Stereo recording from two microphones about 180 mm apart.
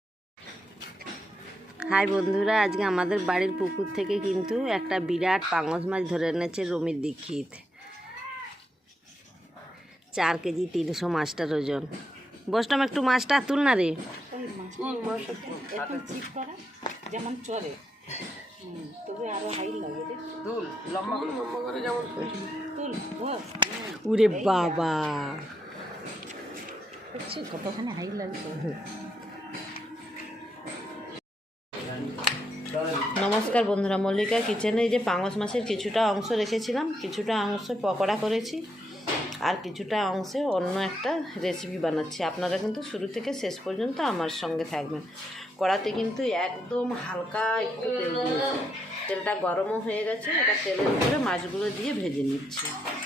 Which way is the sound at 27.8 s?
20° right (ahead or behind).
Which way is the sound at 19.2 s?
35° right (ahead or behind).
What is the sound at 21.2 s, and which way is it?
Speech, centre (ahead or behind).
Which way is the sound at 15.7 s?
40° right (ahead or behind).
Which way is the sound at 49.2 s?
10° left (ahead or behind).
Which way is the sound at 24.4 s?
Centre (ahead or behind).